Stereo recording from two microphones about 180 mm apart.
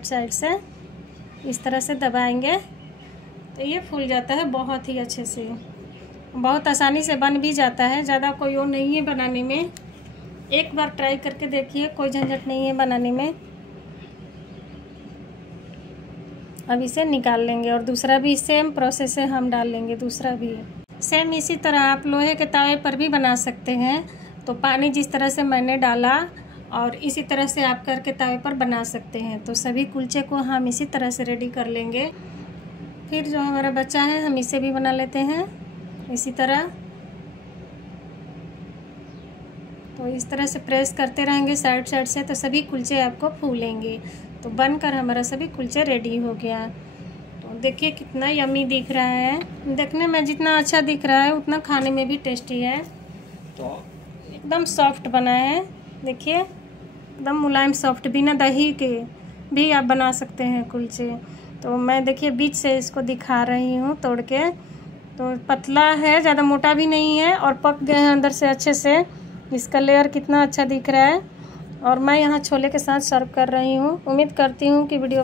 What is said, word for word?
Side से इस तरह से दबाएंगे तो ये फूल जाता है बहुत ही अच्छे से, बहुत आसानी से बन भी जाता है, ज़्यादा कोई वो नहीं है बनाने में। एक बार ट्राई करके देखिए, कोई झंझट नहीं है बनाने में। अब इसे निकाल लेंगे और दूसरा भी सेम प्रोसेस से हम डाल लेंगे, दूसरा भी सेम इसी तरह आप लोहे के तवे पर भी बना सकते हैं। तो पानी जिस तरह से मैंने डाला और इसी तरह से आप करके तवे पर बना सकते हैं। तो सभी कुलचे को हम इसी तरह से रेडी कर लेंगे। फिर जो हमारा बच्चा है हम इसे भी बना लेते हैं इसी तरह। तो इस तरह से प्रेस करते रहेंगे साइड साइड से, तो सभी कुलचे आपको फूलेंगे। तो बनकर हमारा सभी कुलचे रेडी हो गया। तो देखिए कितना यम्मी दिख रहा है, देखने में जितना अच्छा दिख रहा है उतना खाने में भी टेस्टी है। तो एकदम सॉफ्ट बना है, देखिए एकदम मुलायम सॉफ्ट, बिना दही के भी आप बना सकते हैं कुलचे। तो मैं देखिए बीच से इसको दिखा रही हूँ तोड़ के। तो पतला है, ज़्यादा मोटा भी नहीं है और पक गए हैं अंदर से अच्छे से। इसका लेयर कितना अच्छा दिख रहा है। और मैं यहाँ छोले के साथ सर्व कर रही हूँ। उम्मीद करती हूँ कि वीडियो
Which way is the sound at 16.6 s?
10° left (ahead or behind).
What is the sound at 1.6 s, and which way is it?
A woman's voice, 15° left (ahead or behind).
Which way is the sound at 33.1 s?
20° left (ahead or behind).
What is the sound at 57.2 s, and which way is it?
A woman's voice, 10° left (ahead or behind).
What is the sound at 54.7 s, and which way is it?
A woman's voice, 20° left (ahead or behind).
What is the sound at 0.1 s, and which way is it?
A woman's voice, 15° left (ahead or behind).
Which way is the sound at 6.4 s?
15° left (ahead or behind).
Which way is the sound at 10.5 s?
25° left (ahead or behind).